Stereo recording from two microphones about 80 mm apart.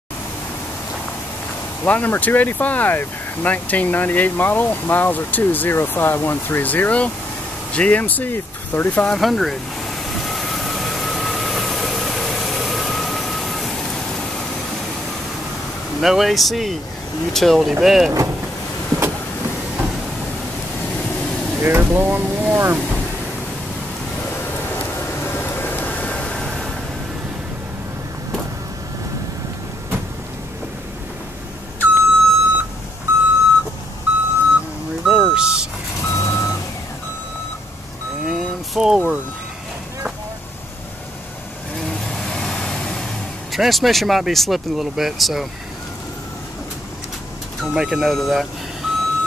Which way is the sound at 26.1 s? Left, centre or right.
Centre.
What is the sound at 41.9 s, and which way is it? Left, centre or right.
Vehicle, centre.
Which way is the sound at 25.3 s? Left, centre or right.
Left.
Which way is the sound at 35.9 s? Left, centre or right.
Left.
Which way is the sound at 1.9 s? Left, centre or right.
Centre.